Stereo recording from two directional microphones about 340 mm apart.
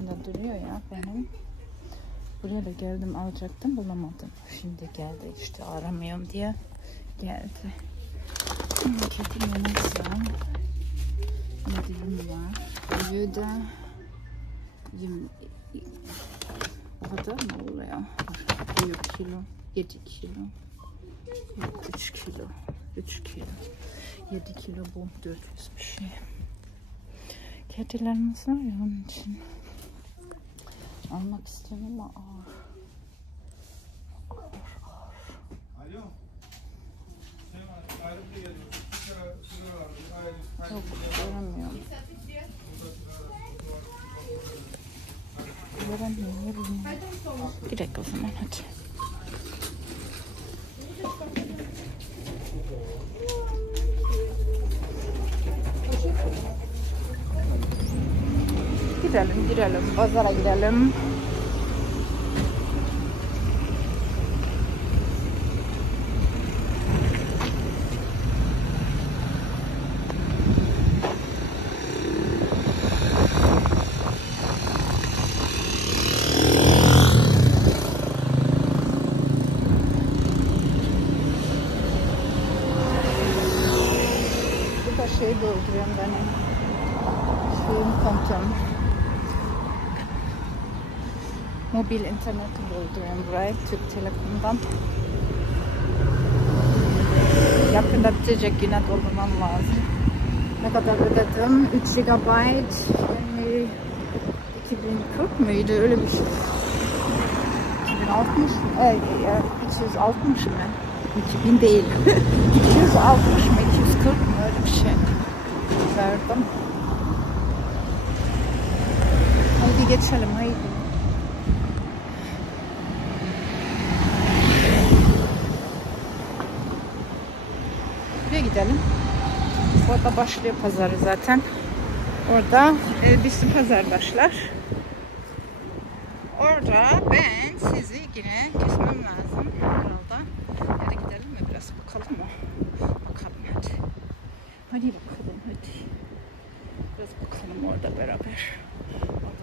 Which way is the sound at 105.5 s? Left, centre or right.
Centre.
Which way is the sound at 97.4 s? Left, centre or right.
Left.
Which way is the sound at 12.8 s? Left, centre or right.
Centre.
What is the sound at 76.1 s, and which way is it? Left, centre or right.
Vehicle, left.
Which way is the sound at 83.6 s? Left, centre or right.
Centre.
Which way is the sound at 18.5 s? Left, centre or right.
Centre.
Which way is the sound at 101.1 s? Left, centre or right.
Centre.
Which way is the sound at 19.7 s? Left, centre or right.
Centre.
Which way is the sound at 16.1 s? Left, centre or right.
Centre.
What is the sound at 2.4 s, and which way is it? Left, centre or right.
Speech, centre.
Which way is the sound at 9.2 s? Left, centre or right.
Centre.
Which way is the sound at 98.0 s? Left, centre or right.
Centre.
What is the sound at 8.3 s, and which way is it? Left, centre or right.
Crumpling, centre.